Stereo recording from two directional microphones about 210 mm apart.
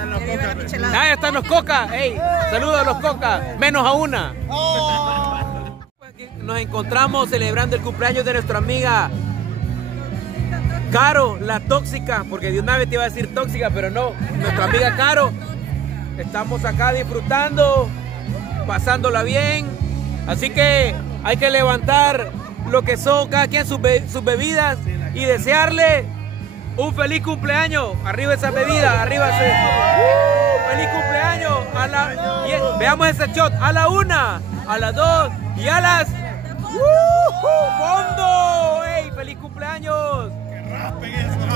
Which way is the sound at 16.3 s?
10° left (ahead or behind).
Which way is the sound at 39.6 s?
5° right (ahead or behind).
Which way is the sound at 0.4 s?
50° right (ahead or behind).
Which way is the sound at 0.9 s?
5° right (ahead or behind).